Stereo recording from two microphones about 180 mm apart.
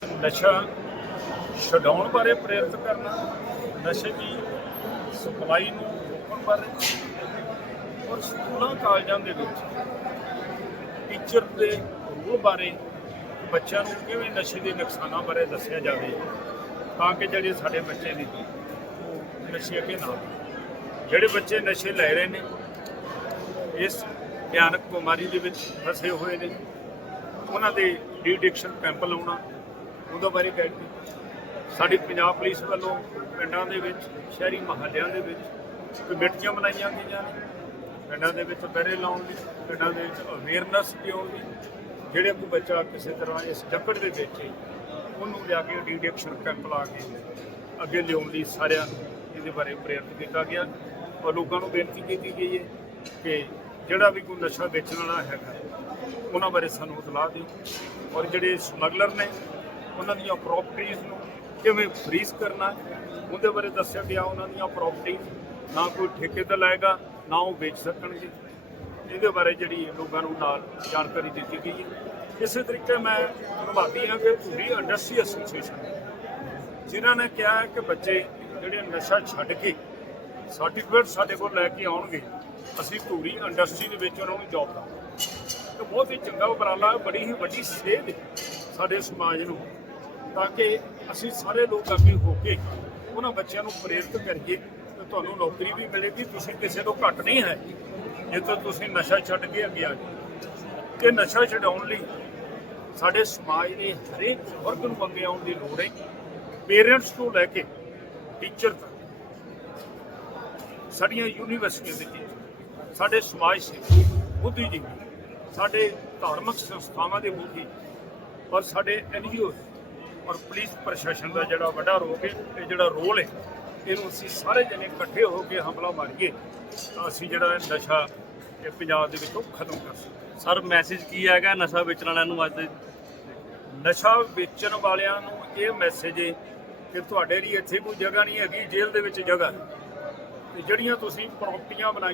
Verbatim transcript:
ਨਸ਼ਾ ਛਡਾਉਣ ਬਾਰੇ ਪ੍ਰੇਰਿਤ ਕਰਨਾ, ਨਸ਼ੇ ਦੀ ਸਪਲਾਈ ਨੂੰ ਰੋਕਣ ਬਾਰੇ, ਔਰ ਸਕੂਲਾਂ ਕਾਲਜਾਂ ਦੇ ਵਿੱਚ ਟੀਚਰ ਦੇ ਰੋਲ ਬਾਰੇ ਬੱਚਿਆਂ ਨੂੰ ਕਿਵੇਂ ਨਸ਼ੇ ਦੇ ਨੁਕਸਾਨਾਂ ਬਾਰੇ ਦੱਸਿਆ ਜਾਵੇ ਤਾਂ ਕਿ ਜਿਹੜੇ ਸਾਡੇ ਬੱਚੇ ਨੇ ਉਹ ਨਸ਼ੇ ਅੱਗੇ ਨਾ, ਜਿਹੜੇ ਬੱਚੇ ਨਸ਼ੇ ਲੈ ਰਹੇ ਨੇ ਇਸ ਭਿਆਨਕ ਬਿਮਾਰੀ ਦੇ ਵਿੱਚ ਫਸੇ ਹੋਏ ਨੇ ਉਹਨਾਂ ਦੇ ਡੀ ਐਡਿਕਸ਼ਨ ਕੈਂਪ ਲਾਉਣਾ, ਉਹਦੇ ਬਾਰੇ ਗਾਈਡ ਕੀਤੀ। ਸਾਡੀ ਪੰਜਾਬ ਪੁਲਿਸ ਵੱਲੋਂ ਪਿੰਡਾਂ ਦੇ ਵਿੱਚ ਸ਼ਹਿਰੀ ਮੁਹੱਲਿਆਂ ਦੇ ਵਿੱਚ ਕਮੇਟੀਆਂ ਬਣਾਈਆਂ ਗਈਆਂ ਨੇ ਪਿੰਡਾਂ ਦੇ ਵਿੱਚ ਪਹਿਰੇ ਲਾਉਣ ਦੀ, ਪਿੰਡਾਂ ਦੇ ਵਿੱਚ ਅਵੇਅਰਨੈਸ ਦਿਉਣ ਦੀ, ਜਿਹੜੇ ਕੋਈ ਬੱਚਾ ਕਿਸੇ ਤਰ੍ਹਾਂ ਇਸ ਜਕੜ ਦੇ ਵਿੱਚ ਹੈ ਉਹਨੂੰ ਲਿਆ ਕੇ ਡੀ ਐਡਿਕਸ਼ਨ ਕੈਂਪ ਲਾ ਕੇ ਅੱਗੇ ਲਿਆਉਣ ਲਈ ਸਾਰਿਆਂ ਨੂੰ ਇਹਦੇ ਬਾਰੇ ਪ੍ਰੇਰਿਤ ਕੀਤਾ ਗਿਆ ਔਰ ਲੋਕਾਂ ਨੂੰ ਬੇਨਤੀ ਕੀਤੀ ਗਈ ਹੈ ਕਿ ਜਿਹੜਾ ਵੀ ਕੋਈ ਨਸ਼ਾ ਵੇਚਣ ਵਾਲਾ ਹੈਗਾ ਉਹਨਾਂ ਬਾਰੇ ਸਾਨੂੰ ਇਤਲਾਹ ਦਿਓ ਔਰ ਜਿਹੜੇ ਸਮਗਲਰ ਨੇ ਉਹਨਾਂ ਦੀਆਂ ਪ੍ਰੋਪਰਟੀਜ਼ ਨੂੰ ਕਿਵੇਂ ਫਰੀਜ਼ ਕਰਨਾ ਉਹਦੇ ਬਾਰੇ ਦੱਸਿਆ ਗਿਆ। ਉਹਨਾਂ ਦੀਆਂ ਪ੍ਰੋਪਰਟੀਜ਼ ਨਾ ਕੋਈ ਠੇਕੇ 'ਤੇ ਲਾਏਗਾ ਨਾ ਉਹ ਵੇਚ ਸਕਣਗੇ, ਇਹਦੇ ਬਾਰੇ ਜਿਹੜੀ ਲੋਕਾਂ ਨੂੰ ਨਾਲ ਜਾਣਕਾਰੀ ਦਿੱਤੀ ਗਈ ਹੈ। ਇਸੇ ਤਰੀਕੇ ਮੈਂ ਨਿਭਾਉਂਦੀ ਹਾਂ ਕਿ ਪੂਰੀ ਇੰਡਸਟਰੀ ਐਸੋਸੀਏਸ਼ਨ ਜਿਨ੍ਹਾਂ ਨੇ ਕਿਹਾ ਹੈ ਕਿ ਬੱਚੇ ਜਿਹੜੇ ਨਸ਼ਾ ਛੱਡ ਕੇ ਸਰਟੀਫਿਕੇਟ ਸਾਡੇ ਕੋਲ ਲੈ ਕੇ ਆਉਣਗੇ ਅਸੀਂ ਪੂਰੀ ਇੰਡਸਟਰੀ ਦੇ ਵਿੱਚ ਉਹਨਾਂ ਨੂੰ ਜੋਬ ਦਵਾਂਗੇ। ਤਾਂ ਬਹੁਤ ਹੀ ਚੰਗਾ ਉਪਰਾਲਾ, ਬੜੀ ਹੀ ਵੱਡੀ ਸੇਧ ਸਾਡੇ ਸਮਾਜ ਨੂੰ, ਤਾਂ ਕਿ ਅਸੀਂ ਸਾਰੇ ਲੋਕ ਅੱਗੇ ਹੋ ਕੇ ਉਹਨਾਂ ਬੱਚਿਆਂ ਨੂੰ ਪ੍ਰੇਰਿਤ ਕਰੀਏ ਕਿ ਤੁਹਾਨੂੰ ਨੌਕਰੀ ਵੀ ਮਿਲੇਗੀ, ਤੁਸੀਂ ਕਿਸੇ ਤੋਂ ਘੱਟ ਨਹੀਂ ਹੈ ਜੇਕਰ ਤੁਸੀਂ ਨਸ਼ਾ ਛੱਡ ਕੇ ਅੱਗੇ ਆ ਜਾਓ। ਇਹ ਨਸ਼ਾ ਛਡਾਉਣ ਲਈ ਸਾਡੇ ਸਮਾਜ ਦੇ ਹਰੇਕ ਵਰਗ ਨੂੰ ਅੱਗੇ ਆਉਣ ਦੀ ਲੋੜ ਹੈ, ਪੇਰੈਂਟਸ ਤੋਂ ਲੈ ਕੇ ਟੀਚਰ ਤੱਕ, ਸਾਡੀਆਂ ਯੂਨੀਵਰਸਿਟੀਆਂ ਦੇ ਟੀਚਰ, ਸਾਡੇ ਸਮਾਜ ਸੇਵੀ, ਬੁੱਧੀਜੀਵੀ, ਸਾਡੇ ਧਾਰਮਿਕ ਸੰਸਥਾਵਾਂ ਦੇ ਮੁਖੀ ਔਰ ਸਾਡੇ ਐਨ ਜੀ ਓ ਔਰ ਪੁਲਿਸ ਪ੍ਰਸ਼ਾਸਨ ਦਾ ਜਿਹੜਾ ਵੱਡਾ ਰੋਲ ਹੈ, ਇਹ ਜਿਹੜਾ ਰੋਲ ਹੈ ਇਹਨੂੰ ਅਸੀਂ ਸਾਰੇ ਜਣੇ ਇਕੱਠੇ ਹੋ ਕੇ ਹਮਲਾ ਮਾਰੀਏ ਤਾਂ ਅਸੀਂ ਜਿਹੜਾ ਨਸ਼ਾ ਇਹ ਪੰਜਾਬ ਦੇ ਵਿੱਚੋਂ ਖਤਮ ਕਰ ਸਕਦੇ। ਸਰ ਮੈਸੇਜ ਕੀ ਹੈਗਾ ਨਸ਼ਾ ਵੇਚਣ ਵਾਲਿਆਂ ਨੂੰ ਅੱਜ ਦੇ? ਨਸ਼ਾ ਵੇਚਣ ਵਾਲਿਆਂ ਨੂੰ ਇਹ ਮੈਸੇਜ ਹੈ ਕਿ ਤੁਹਾਡੇ ਲਈ ਇੱਥੇ ਕੋਈ ਜਗ੍ਹਾ ਨਹੀਂ ਹੈਗੀ, ਜੇਲ੍ਹ ਦੇ ਵਿੱਚ ਜਗ੍ਹਾ, ਤੇ ਜਿਹੜੀਆਂ ਤੁਸੀਂ ਪ੍ਰਾਪਰਟੀਆਂ ਬਣਾਈਆਂ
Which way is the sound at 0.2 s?
10° left (ahead or behind).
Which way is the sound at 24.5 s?
Centre (ahead or behind).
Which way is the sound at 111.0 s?
10° left (ahead or behind).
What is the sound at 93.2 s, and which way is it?
A man's voice, 20° left (ahead or behind).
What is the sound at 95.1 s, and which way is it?
Speech, 25° left (ahead or behind).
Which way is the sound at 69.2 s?
15° left (ahead or behind).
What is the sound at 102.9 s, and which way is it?
Speech, 15° left (ahead or behind).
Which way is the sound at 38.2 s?
15° left (ahead or behind).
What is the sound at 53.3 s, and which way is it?
A man's voice, 10° left (ahead or behind).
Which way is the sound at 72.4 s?
15° left (ahead or behind).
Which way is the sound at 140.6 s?
20° left (ahead or behind).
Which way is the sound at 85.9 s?
15° left (ahead or behind).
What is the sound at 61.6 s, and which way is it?
A man's voice, 10° left (ahead or behind).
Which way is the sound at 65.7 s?
10° left (ahead or behind).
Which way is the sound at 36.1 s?
10° left (ahead or behind).